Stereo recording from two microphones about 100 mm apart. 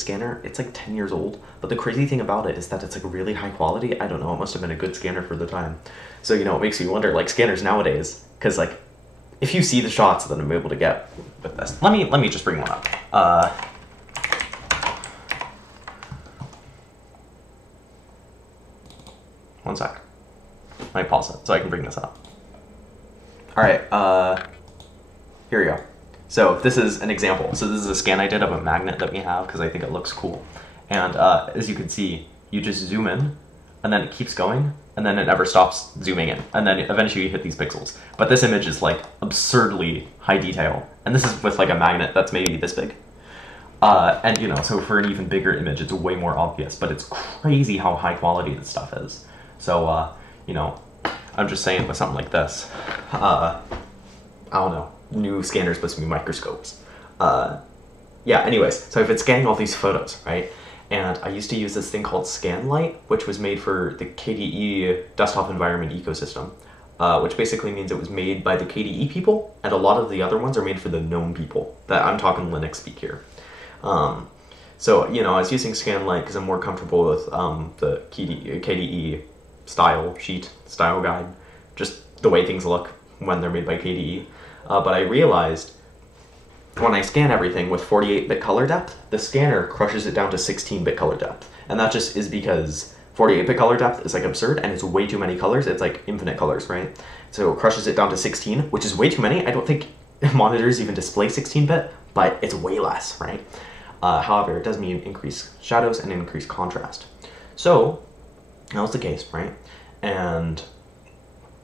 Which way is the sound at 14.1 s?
30° right (ahead or behind).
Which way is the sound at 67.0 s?
Centre (ahead or behind).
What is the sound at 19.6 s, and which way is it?
Speech, 10° right (ahead or behind).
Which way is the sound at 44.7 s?
15° right (ahead or behind).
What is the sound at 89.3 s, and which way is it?
Speech, 5° right (ahead or behind).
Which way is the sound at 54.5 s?
Centre (ahead or behind).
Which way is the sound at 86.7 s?
Centre (ahead or behind).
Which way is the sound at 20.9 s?
10° right (ahead or behind).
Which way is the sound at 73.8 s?
Centre (ahead or behind).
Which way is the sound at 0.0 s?
Centre (ahead or behind).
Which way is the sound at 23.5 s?
Centre (ahead or behind).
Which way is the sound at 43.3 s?
5° right (ahead or behind).